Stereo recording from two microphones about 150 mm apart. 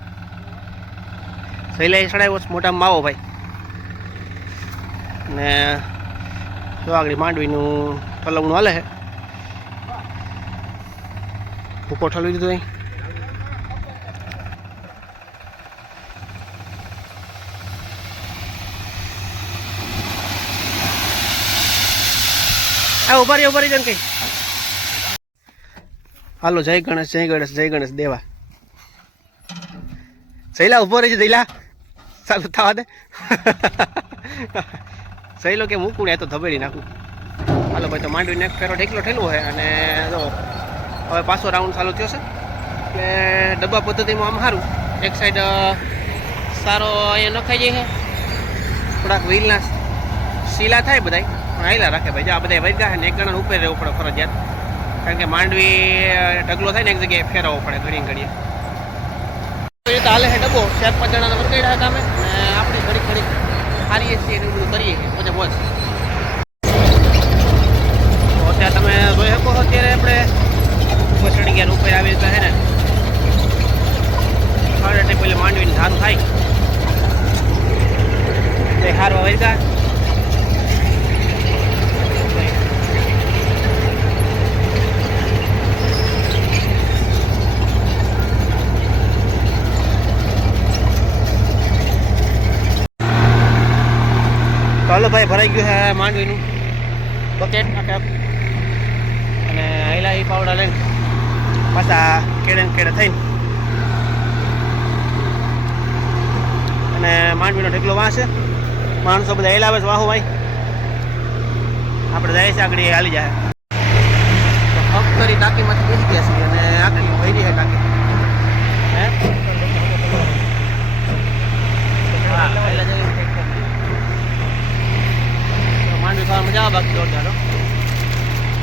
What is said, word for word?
સહેલાઈ ચડાવ્યો મોટા માવો ભાઈ ને તો આગળ માંડવીનું પલવનું હાલે છે. ભૂકો ઠલવી દીધો અહીં. આ ઉભા રહી ઉભા રહી જણ કઈ હાલો. જય ગણેશ જય ગણેશ જય ગણેશ દેવા. સહેલા ઉભો રહી છે જયલા ચાલુ થવા દે. સહેલો કે મૂકું ને તો ધબેડી નાખું. હાલો ભાઈ તો માંડવી ને ફેરો ઢેકલો ઠેલું છે અને જો હવે પાછો રાઉન્ડ ચાલુ થયો છે એટલે ડબ્બા પદ્ધતિમાં આમ સારું. એક સાઈડ સારો અહીંયા નખાઈ જાય છે, થોડાક વ્હીલના સીલા થાય બધા હાઈલા રાખે ભાઈ. આ બધા વૈગા છે ને એક જણા ઉપર રહેવું પડે ફરજિયાત, કારણ કે માંડવી ઢગલો થાય ને એક જગ્યાએ ફેરવવો પડે ઘડી ઘડીએ. એ રીતે હાલે છે ડબ્બો. ચાર પાંચ જણાને વરગાઈ રહ્યા કામે અને આપણે ઘડી ઘડી હારીએ છીએ એવું બધું કરીએ પછી પહોંચ. તો અત્યારે તમે જોઈ શકો છો અત્યારે આપણે ઉપર ચડી ગયા ઉપર આવી રીતે છે ને સાડા આઠે પહેલાં માંડવીને ધારું થાય તે હારવા વૈગા. ચાલો ભાઈ ભરાઈ ગયું છે માંડવીનું બકેટ આખા અને હિલાઈ પાવડા લઈને પાછા કેળે ને કેળે થઈને અને માંડવીનો ઢેકલો વાંચે. માણસો બધા હેલાવે છે વાહો ભાઈ. આપણે જાય છે આગળ હાલી જાય. હક કરી ટાંકીમાંથી બેસી ગયા છીએ અને આખી ભરી છે ટાંકી. હે હા પહેલાં જઈએ માંડવી ખાવા મજા આવે બાકી જોરદાર.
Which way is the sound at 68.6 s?
Centre (ahead or behind).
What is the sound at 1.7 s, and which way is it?
Speech, 10° left (ahead or behind).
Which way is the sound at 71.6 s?
Centre (ahead or behind).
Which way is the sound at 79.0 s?
Centre (ahead or behind).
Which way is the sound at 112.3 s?
15° left (ahead or behind).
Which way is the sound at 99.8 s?
5° right (ahead or behind).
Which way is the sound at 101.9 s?
25° left (ahead or behind).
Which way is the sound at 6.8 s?
5° left (ahead or behind).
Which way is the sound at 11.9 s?
10° left (ahead or behind).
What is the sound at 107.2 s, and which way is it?
Vehicle, 15° left (ahead or behind).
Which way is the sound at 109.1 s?
20° left (ahead or behind).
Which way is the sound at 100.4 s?
15° left (ahead or behind).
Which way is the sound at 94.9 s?
20° left (ahead or behind).